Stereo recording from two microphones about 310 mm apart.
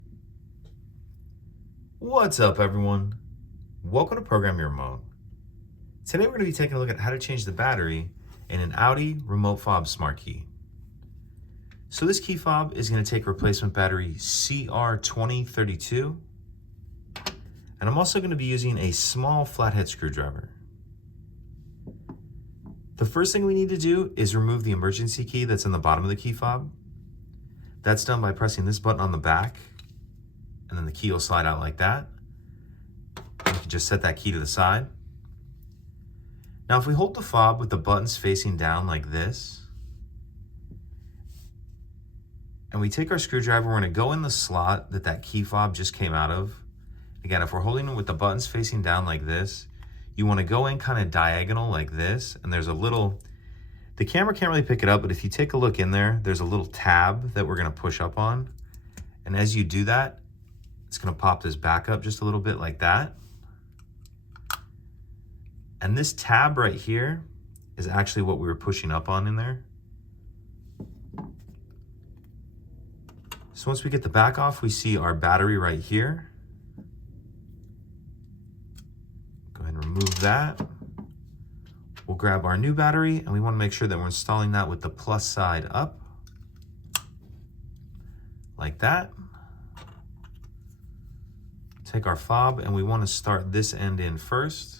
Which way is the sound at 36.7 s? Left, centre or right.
Centre.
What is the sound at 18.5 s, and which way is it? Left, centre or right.
Speech, left.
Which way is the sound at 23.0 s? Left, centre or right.
Centre.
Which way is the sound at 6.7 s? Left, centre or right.
Centre.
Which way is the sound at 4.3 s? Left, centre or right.
Centre.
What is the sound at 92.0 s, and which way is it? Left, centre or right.
Speech, centre.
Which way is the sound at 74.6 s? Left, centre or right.
Centre.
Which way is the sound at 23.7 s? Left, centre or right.
Centre.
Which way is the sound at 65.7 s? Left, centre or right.
Centre.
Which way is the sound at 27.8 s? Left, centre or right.
Centre.